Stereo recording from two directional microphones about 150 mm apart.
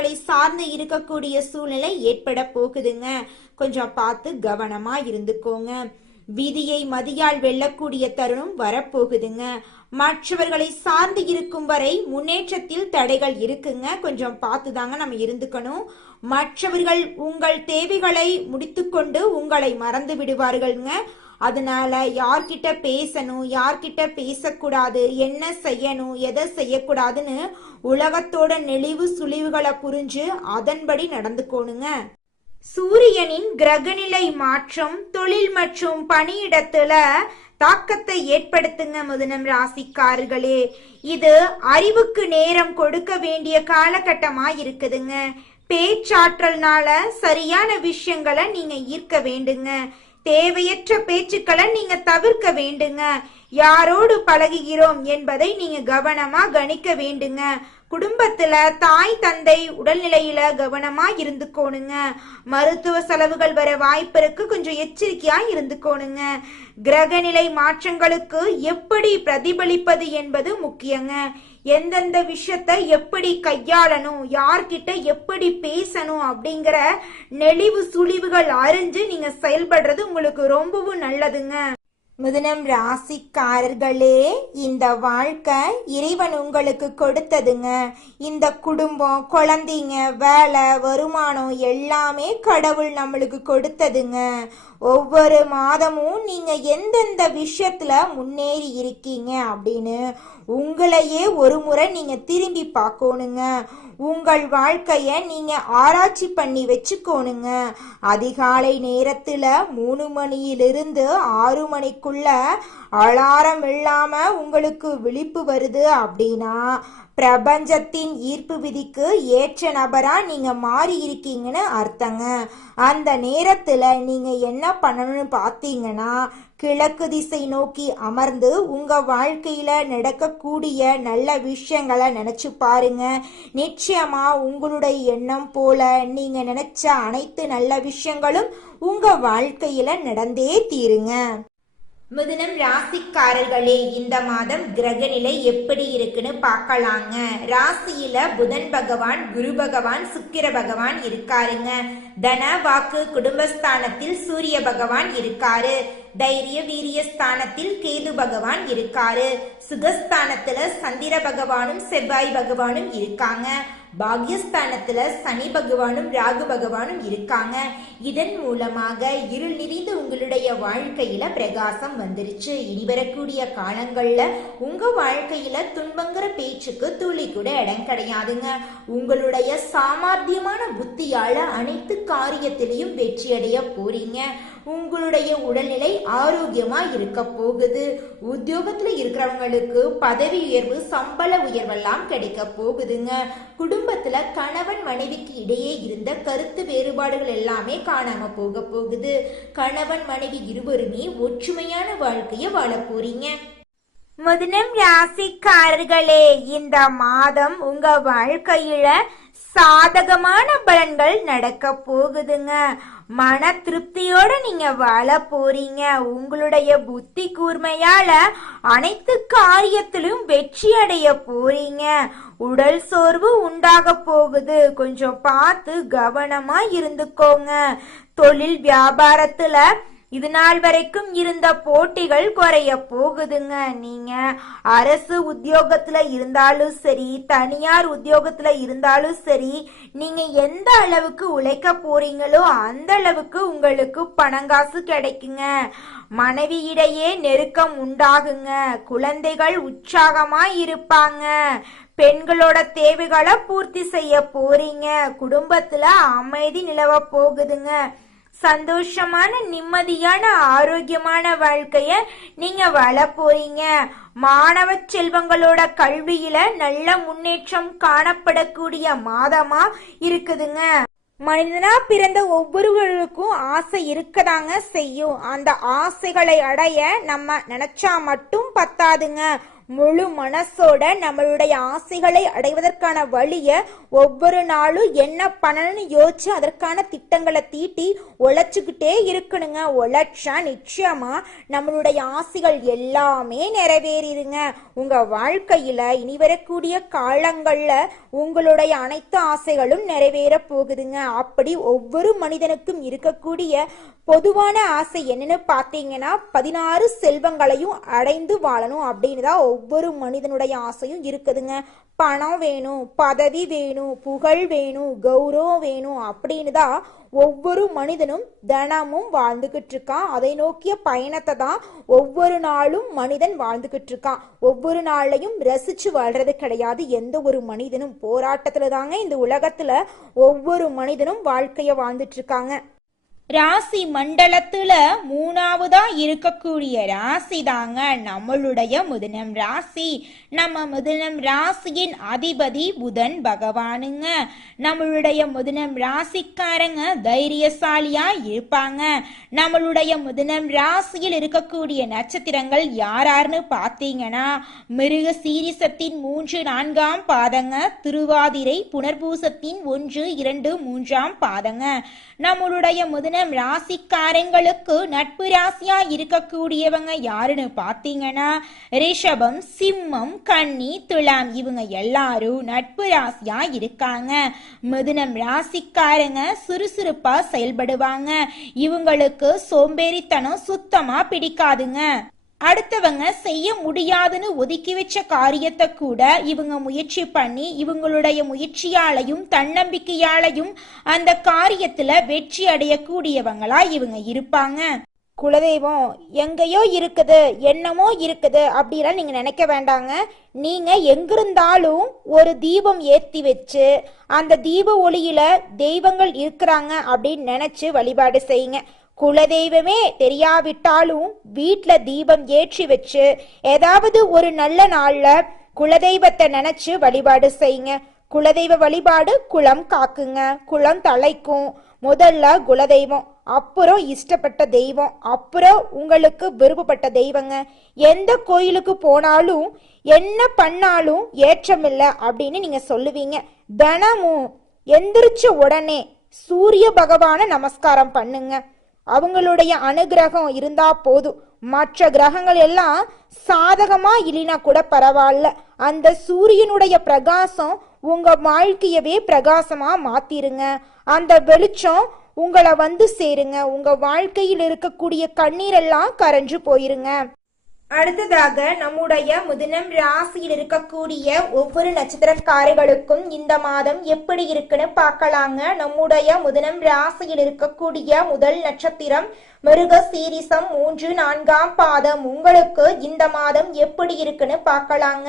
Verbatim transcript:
சார்ந்து இருக்கக்கூடிய சூழ்நிலை ஏற்பட போகுதுங்க. கொஞ்சம் பார்த்து கவனமா இருந்துக்கோங்க. விதியை மதியால் வெல்லக்கூடிய தருணம் வரப்போகுதுங்க. மற்றவர்களை சார்ந்து இருக்கும் வரை முன்னேற்றத்தில் தடைகள் இருக்குங்க. கொஞ்சம் பார்த்துதாங்க நம்ம இருந்துக்கணும். மற்றவர்கள் உங்கள் தேவைகளை முடித்துக்கொண்டு உங்களை மறந்து விடுவார்கள்ங்க. அதனால யார்கிட்ட பேசணும், யார்கிட்ட பேசக்கூடாது, என்ன செய்யணும், எதை செய்யக்கூடாதுன்னு உலகத்தோட நெளிவு சுழிவுகளை புரிஞ்சு அதன்படி நடந்துக்கோணுங்க. சூரியனின் கிரகநிலை மாற்றம் தொழில் மற்றும் பணியிடத்துல தாக்கத்தை ஏற்படுத்துங்க மிதுனம் ராசிக்காரர்களே. இது அறிவுக்கு நேரம் கொடுக்க வேண்டிய காலகட்டமா இருக்குதுங்க. பேச்சாற்றல்னால சரியான விஷயங்களை நீங்க ஈர்க்க வேண்டுங்க. தேவையற்ற பேச்சுக்களை நீங்க தவிர்க்க வேண்டுங்க. யாரோடு பழகுகிறோம் என்பதை நீங்க கவனமா கணிக்க வேண்டுங்க. குடும்பத்துல தாய் தந்தை உடல்நிலையில கவனமா இருந்துக்கோணுங்க. மருத்துவ செலவுகள் வர வாய்ப்பு இருக்கு. கொஞ்சம் எச்சரிக்கையா இருந்துக்கோணுங்க. கிரகநிலை மாற்றங்களுக்கு எப்படி பிரதிபலிப்பது என்பது முக்கியங்க. எந்தெந்த விஷயத்த எப்படி கையாளணும், யார்கிட்ட எப்படி பேசணும் அப்படிங்கிற நெளிவு சுழிவுகள் அறிஞ்சு நீங்க செயல்படுறது உங்களுக்கு ரொம்பவும் நல்லதுங்க. மிதுனம் ராசிக்காரர்களே, இந்த வாழ்க்கை இறைவன் உங்களுக்கு கொடுத்ததுங்க. இந்த குடும்பம், குழந்தைங்க, வேலை, வருமானம் எல்லாமே கடவுள் நம்மளுக்கு கொடுத்ததுங்க. ஒவ்வொரு மாதமும் நீங்க எந்தெந்த விஷயத்துல முன்னேறி இருக்கீங்க அப்படின்னு உங்களையே ஒரு முறை நீங்க திரும்பி பார்க்கணுங்க. உங்கள் வாழ்க்கைய நீங்க ஆராய்ச்சி பண்ணி வச்சுக்கோணுங்க. அதிகாலை நேரத்துல மூணு மணியிலிருந்து ஆறு மணிக்குள்ள அலாரம் இல்லாம உங்களுக்கு விழிப்பு வருது அப்படின்னா பிரபஞ்சத்தின் ஈர்ப்பு விதிக்கு ஏற்ற நபரா நீங்க மாறி இருக்கீங்கன்னு அர்த்தங்க. அந்த நேரத்துல நீங்க என்ன பண்ணணும்னு பாத்தீங்கன்னா, கிழக்கு திசை நோக்கி அமர்ந்து உங்க வாழ்க்கையில நடக்கக்கூடிய நல்ல விஷயங்களை நினைச்சு பாருங்க. நிச்சயமா உங்களுடைய எண்ணம் போல நீங்க நினைச்ச அனைத்து நல்ல விஷயங்களும் உங்க வாழ்க்கையில நடந்தே தீருங்க. மிதுனம் ராசிக்காரர்களே, இந்த மாதம் கிரகநிலை எப்படி இருக்குன்னு பார்க்கலாங்க. ராசியில புதன் பகவான், குரு பகவான், சுக்கிர பகவான் இருக்காருங்க. தன வாக்கு குடும்பஸ்தானத்தில் சூரிய பகவான் இருக்காரு. தைரிய வீரிய ஸ்தானத்தில் கேது பகவான் இருக்காரு. சுகஸ்தானத்துல சந்திர பகவானும் செவ்வாய் பகவானும் இருக்காங்க. பாக்யஸ்தானத்துல சனி பகவானும் ராகு பகவானும் இருக்காங்க. இதன் மூலமாக இருள் நிறைந்த உங்களுடைய வாழ்க்கையில பிரகாசம் வந்துருச்சு. இனி வரக்கூடிய காலங்கள்ல உங்க வாழ்க்கையில துன்பங்கிற பேச்சுக்கு துளி கூட இடம் கிடையாதுங்க. உங்களுடைய சாமர்த்தியமான புத்தியால அனைத்து காரியத்திலையும் வெற்றி அடைய போறீங்க. உங்களுடைய உடல்நிலை ஆரோக்கியமா இருக்க போகுது. உத்தியோகத்துல இருக்கிறவங்களுக்கு பதவி உயர்வு, சம்பள உயர்வெல்லாம் கிடைக்க போகுதுங்க. குடும்பத்துல கணவன் மனைவிக்கு இடையே இருந்த கருத்து வேறுபாடுகள் எல்லாமே காணாம போக போகுது. கணவன் மனைவி இருவருமே ஒற்றுமையான வாழ்க்கைய வாழ போறீங்க. மிதுனம் ராசிக்காரர்களே, இந்த மாதம் உங்க வாழ்க்கையில சாதகமான பலன்கள் நடக்க போகுதுங்க. மன திருப்தியோட நீங்க வாழ போறீங்க. உங்களுடைய புத்தி கூர்மையால அனைத்து காரியத்திலும் வெற்றி அடைய போறீங்க. உடல் சோர்வு உண்டாக போகுது. கொஞ்சம் பார்த்து கவனமா இருந்துக்கோங்க. தொழில் வியாபாரத்துல இது நாள் வரைக்கும் இருந்த போட்டிகள் குறைய போகுதுங்க. நீங்க அரசு உத்தியோகத்துல இருந்தாலும் சரி, தனியார் உத்தியோகத்துல இருந்தாலும் சரி, நீங்க எந்த அளவுக்கு உழைக்க போறீங்களோ அந்த அளவுக்கு உங்களுக்கு பணங்காசு கிடைக்குங்க. மனைவியிடையே நெருக்கம் உண்டாகுங்க. குழந்தைகள் உற்சாகமா இருப்பாங்க. பெண்களோட தேவைகளை பூர்த்தி செய்ய போறீங்க. குடும்பத்துல அமைதி நிலவ போகுதுங்க. சந்தோஷமான நிம்மதியான ஆரோக்கியமான வாழ்க்கைய நீங்க வாழ போறீங்க. மாணவ செல்வங்களோட கல்வியில நல்ல முன்னேற்றம் காணப்படக்கூடிய மாதமா இருக்குதுங்க. மனிதனா பிறந்த ஒவ்வொருவருக்கும் ஆசை இருக்கதாங்க செய்யும். அந்த ஆசைகளை அடைய நம்ம நினைச்சா மட்டும் பத்தாதுங்க. முழு மனசோட நம்மளுடைய ஆசைகளை அடைவதற்கான வழிய ஒவ்வொரு நாளும் என்ன பண்ணணும்னு யோசிச்சு அதற்கான திட்டங்களை தீட்டி உழைச்சுக்கிட்டே இருக்கணுங்க. உழைச்சா நிச்சயமா நம்மளுடைய ஆசைகள் எல்லாமே நிறைவேறிடுங்க. உங்க வாழ்க்கையில இனி வரக்கூடிய காலங்கள்ல உங்களுடைய அனைத்து ஆசைகளும் நிறைவேற போகுதுங்க. அப்படி ஒவ்வொரு மனிதனுக்கும் இருக்கக்கூடிய பொதுவான ஆசை என்னன்னு பாத்தீங்கன்னா பதினாறு செல்வங்களையும் அடைந்து வாழணும் அப்படின்னு தான் ஒவ்வொரு மனிதனுடைய ஆசையும் இருக்குதுங்க. பணம் வேணும், பதவி வேணும், புகழ் வேணும், கௌரவம் வேணும் அப்படின்னு தான் ஒவ்வொரு மனிதனும் தினமும் வாழ்ந்துகிட்டு இருக்கான். அதை நோக்கிய பயணத்தை தான் ஒவ்வொரு நாளும் மனிதன் வாழ்ந்துகிட்டு இருக்கான். ஒவ்வொரு நாளையும் ரசிச்சு வாழ்றது கிடையாது எந்த ஒரு மனிதனும். போராட்டத்துல தாங்க இந்த உலகத்துல ஒவ்வொரு மனிதனும் வாழ்க்கைய வாழ்ந்துட்டு இருக்காங்க. ராசி மண்டலத்துல மூணாவதா இருக்கக்கூடிய ராசி தாங்க நம்மளுடைய மிதுனம் ராசி. நம்ம மிதுனம் ராசியின் அதிபதி புதன் பகவானுங்க. நம்மளுடைய மிதுனம் ராசிக்காரங்க தைரியசாலியா இருப்பாங்க. நம்மளுடைய மிதுனம் ராசியில் இருக்கக்கூடிய நட்சத்திரங்கள் யாராருன்னு பாத்தீங்கன்னா மிருக சீரிசத்தின் மூன்று நான்காம் பாதங்க, திருவாதிரை புனர்பூசத்தின் ஒன்று இரண்டு மூன்றாம் பாதங்க. நம்மளுடைய மிதுனம் ராசிக்காரங்களுக்கு நட்பு ராசியா இருக்கக்கூடியவங்க யாருன்னு பாத்தீங்கன்னா ரிஷபம், சிம்மம், கன்னி, துலாம் இவங்க எல்லாரும் நட்பு ராசியா இருக்காங்க. மிதுனம் ராசிக்காரங்க சுறுசுறுப்பா செயல்படுவாங்க. இவங்களுக்கு சோம்பேறித்தனம் சுத்தமா பிடிக்காதுங்க. அடுத்தவங்க செய்ய முடியாதுன்னு ஒதுக்கி வச்ச காரியத்தை கூட இவங்க முயற்சி பண்ணி இவங்களுடைய முயற்சியாலையும் தன்னம்பிக்கையாலையும் அந்த காரியத்துல வெற்றி அடையக்கூடியவங்களா இவங்க இருப்பாங்க. குலதெய்வம் எங்கேயோ இருக்குது, என்னமோ இருக்குது அப்படிலாம் நீங்க நினைக்க வேண்டாங்க. நீங்க எங்கிருந்தாலும் ஒரு தீபம் ஏத்தி வச்சு அந்த தீப ஒளியில தெய்வங்கள் இருக்கிறாங்க அப்படின்னு நினைச்சு வழிபாடு செய்யுங்க. குலதெய்வமே தெரியாவிட்டாலும் வீட்டுல தீபம் ஏற்றி வச்சு ஏதாவது ஒரு நல்ல நாள்ல குலதெய்வத்தை நினைச்சு வழிபாடு செய்யுங்க. குலதெய்வ வழிபாடு குலம் காக்குங்க, குலம் தலைக்கும். முதல்ல குலதெய்வம், அப்புறம் இஷ்டப்பட்ட தெய்வம், அப்புறம் உங்களுக்கு விருப்பப்பட்ட தெய்வங்க. எந்த கோயிலுக்கு போனாலும் என்ன பண்ணாலும் ஏற்றமில்லை அப்படின்னு நீங்க சொல்லுவீங்க. தினமும் எந்திரிச்ச உடனே சூரிய பகவான நமஸ்காரம் பண்ணுங்க. அவங்களுடைய அனுகிரகம் இருந்தா போதும். மற்ற கிரகங்கள் எல்லாம் சாதகமா இல்லைனா கூட பரவாயில்ல, அந்த சூரியனுடைய பிரகாசம் உங்க வாழ்க்கையவே பிரகாசமா மாத்திருங்க. அந்த வெளிச்சம் உங்களை வந்து சேருங்க. உங்க வாழ்க்கையில் இருக்கக்கூடிய கண்ணீரெல்லாம் கரைஞ்சு போயிருங்க. அடுத்ததாக நம்முடைய மிதுனம் ராசியில் இருக்கக்கூடிய ஒவ்வொரு நட்சத்திரக்காரர்களுக்கும் இந்த மாதம் எப்படி இருக்குன்னு பார்க்கலாங்க. நம்முடைய மிதுனம் ராசியில் இருக்கக்கூடிய முதல் நட்சத்திரம் மிருக சீரிசம் மூன்று நான்காம் பாதம். உங்களுக்கு இந்த மாதம் எப்படி இருக்குன்னு பார்க்கலாங்க.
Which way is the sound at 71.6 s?
15° left (ahead or behind).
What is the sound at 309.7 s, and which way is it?
A woman's voice, 20° right (ahead or behind).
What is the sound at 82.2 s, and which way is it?
Speech, 30° left (ahead or behind).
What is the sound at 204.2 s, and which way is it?
A woman's voice, 10° left (ahead or behind).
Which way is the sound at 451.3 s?
Centre (ahead or behind).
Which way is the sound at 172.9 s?
20° left (ahead or behind).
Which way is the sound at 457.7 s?
15° left (ahead or behind).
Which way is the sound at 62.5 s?
Centre (ahead or behind).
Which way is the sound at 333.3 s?
Centre (ahead or behind).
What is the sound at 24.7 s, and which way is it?
A woman's voice, 30° left (ahead or behind).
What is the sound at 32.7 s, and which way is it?
A woman's voice, 5° left (ahead or behind).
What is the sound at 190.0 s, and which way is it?
A woman's voice, 30° left (ahead or behind).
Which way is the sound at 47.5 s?
Centre (ahead or behind).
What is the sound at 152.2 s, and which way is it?
A woman's voice, 15° left (ahead or behind).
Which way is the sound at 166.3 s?
20° left (ahead or behind).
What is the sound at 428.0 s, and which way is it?
A woman's voice, centre (ahead or behind).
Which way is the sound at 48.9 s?
5° left (ahead or behind).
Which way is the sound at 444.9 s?
Centre (ahead or behind).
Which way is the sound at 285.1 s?
10° right (ahead or behind).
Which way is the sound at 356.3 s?
Centre (ahead or behind).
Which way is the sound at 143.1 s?
25° left (ahead or behind).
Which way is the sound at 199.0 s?
30° left (ahead or behind).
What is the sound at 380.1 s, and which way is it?
A woman's voice, centre (ahead or behind).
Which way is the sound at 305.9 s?
10° right (ahead or behind).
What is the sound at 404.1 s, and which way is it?
A woman's voice, centre (ahead or behind).